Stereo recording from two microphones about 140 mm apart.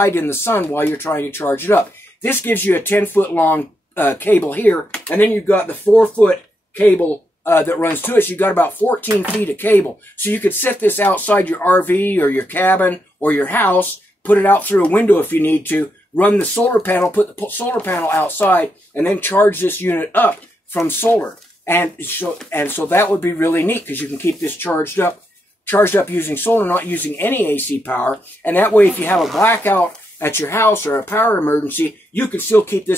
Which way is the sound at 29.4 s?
15° left (ahead or behind).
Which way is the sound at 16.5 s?
15° left (ahead or behind).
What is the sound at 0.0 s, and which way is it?
Speech, 15° left (ahead or behind).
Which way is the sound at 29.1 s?
Centre (ahead or behind).